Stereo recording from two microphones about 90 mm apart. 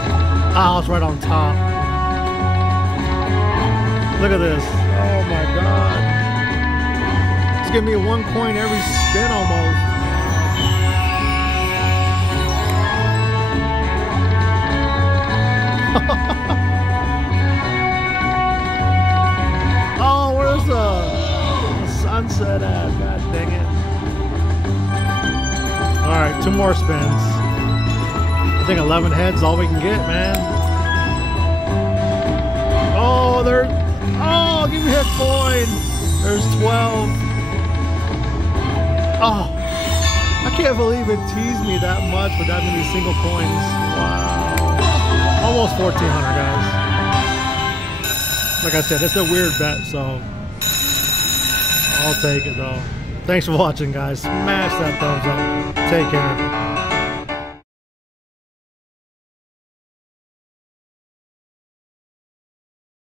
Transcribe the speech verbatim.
Oh, it's right on top. Look at this. Oh my God. It's giving me one coin every spin almost. Oh, where's the, the sunset at? God dang it. Alright, two more spins. I think eleven heads all we can get, man. Oh, there's... Oh, give me a coin. There's twelve. Oh, I can't believe it teased me that much with that many single coins. Wow. Almost fourteen hundred, guys. Like I said, it's a weird bet, so I'll take it, though. Thanks for watching, guys. Smash that thumbs up. Take care.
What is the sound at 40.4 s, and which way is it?
Speech, 10° left (ahead or behind).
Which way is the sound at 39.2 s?
5° right (ahead or behind).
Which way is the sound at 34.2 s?
5° right (ahead or behind).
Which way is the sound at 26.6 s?
15° left (ahead or behind).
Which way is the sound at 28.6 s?
10° left (ahead or behind).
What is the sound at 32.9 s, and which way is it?
Music, centre (ahead or behind).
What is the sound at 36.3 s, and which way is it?
Music, 5° right (ahead or behind).